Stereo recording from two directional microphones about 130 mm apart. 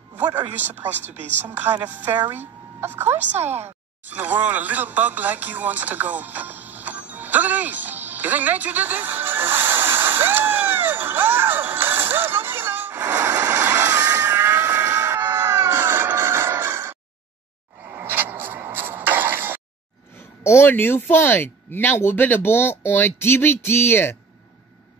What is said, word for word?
What are you supposed to be? Some kind of fairy? Of course I am. In the world, a little bug like you wants to go. Look at these. You think nature did this? All new fun. Now we're better born on D V D.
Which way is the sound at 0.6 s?
15° right (ahead or behind).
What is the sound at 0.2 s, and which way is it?
Speech, 35° right (ahead or behind).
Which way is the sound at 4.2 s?
15° right (ahead or behind).